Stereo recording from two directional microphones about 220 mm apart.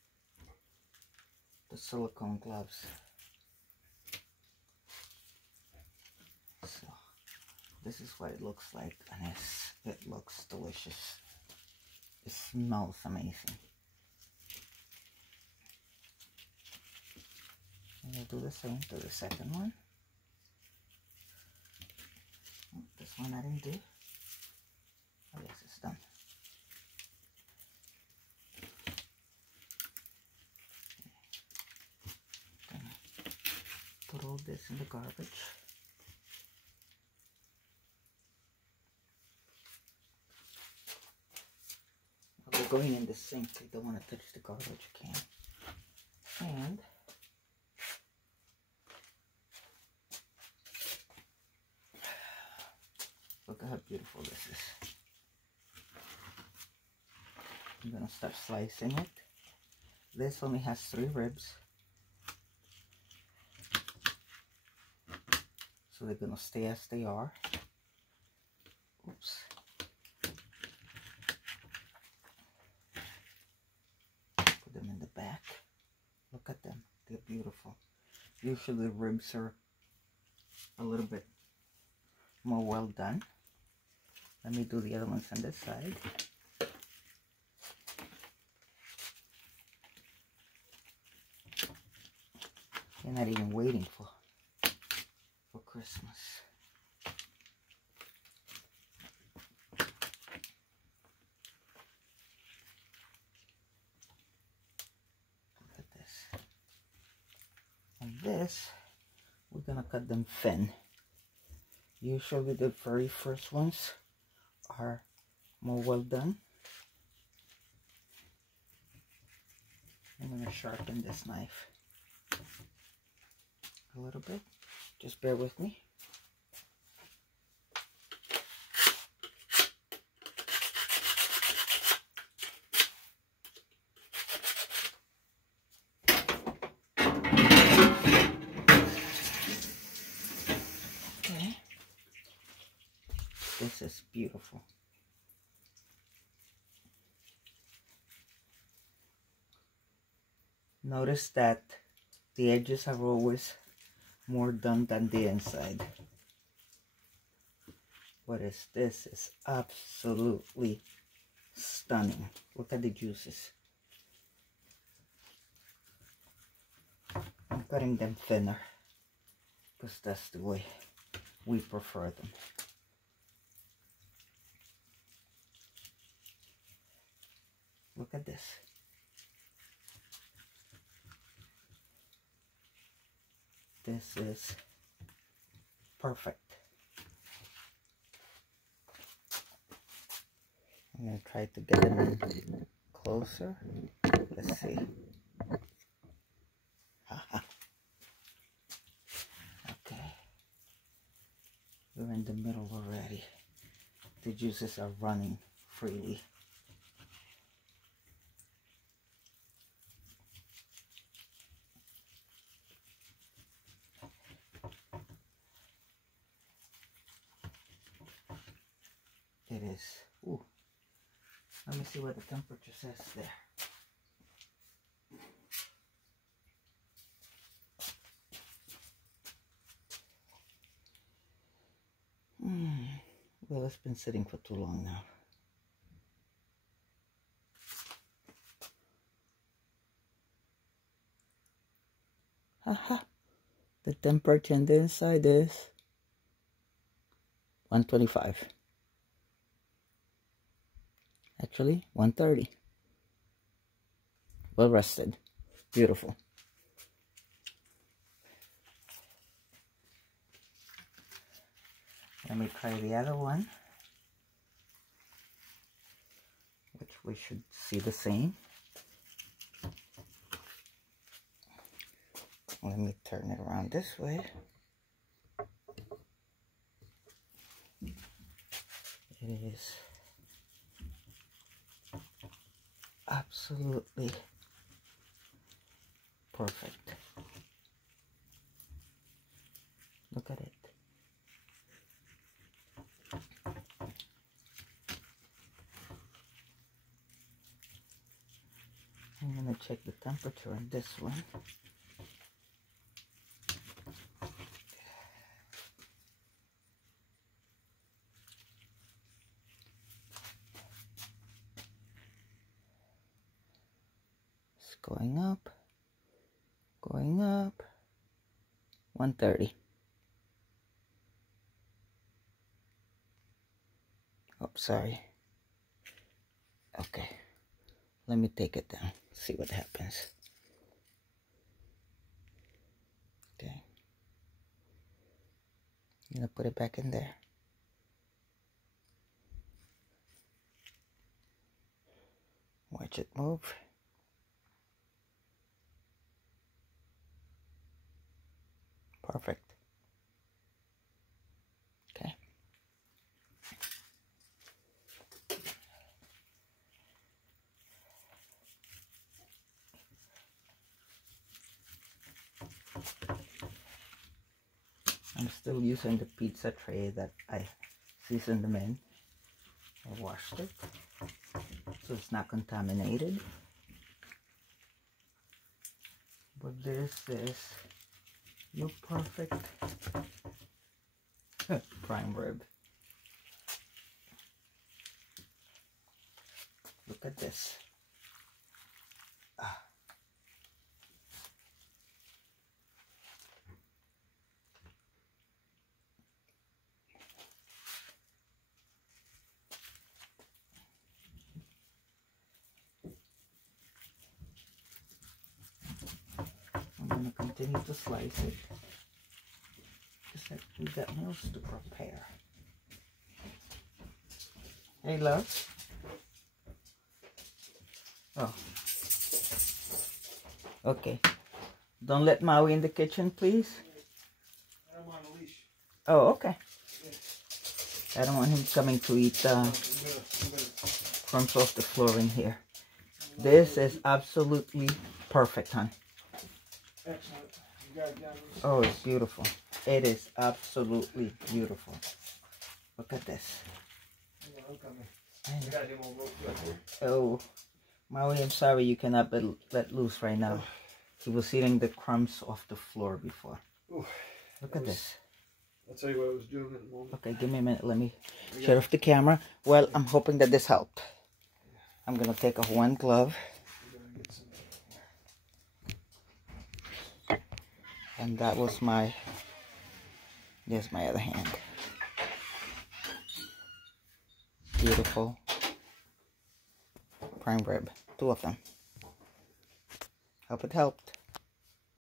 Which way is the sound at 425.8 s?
10° left (ahead or behind).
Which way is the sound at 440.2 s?
30° left (ahead or behind).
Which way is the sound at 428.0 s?
5° left (ahead or behind).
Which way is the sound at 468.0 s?
5° left (ahead or behind).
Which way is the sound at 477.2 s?
5° left (ahead or behind).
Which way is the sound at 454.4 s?
25° left (ahead or behind).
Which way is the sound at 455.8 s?
30° right (ahead or behind).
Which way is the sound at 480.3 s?
5° left (ahead or behind).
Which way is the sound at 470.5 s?
Centre (ahead or behind).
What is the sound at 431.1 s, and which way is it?
Speech, 20° left (ahead or behind).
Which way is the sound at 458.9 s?
30° left (ahead or behind).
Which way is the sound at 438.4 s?
15° left (ahead or behind).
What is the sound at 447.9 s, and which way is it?
Speech, 25° left (ahead or behind).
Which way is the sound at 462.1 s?
Centre (ahead or behind).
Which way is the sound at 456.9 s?
25° left (ahead or behind).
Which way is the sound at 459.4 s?
15° left (ahead or behind).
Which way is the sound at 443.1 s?
25° left (ahead or behind).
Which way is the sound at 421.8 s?
20° left (ahead or behind).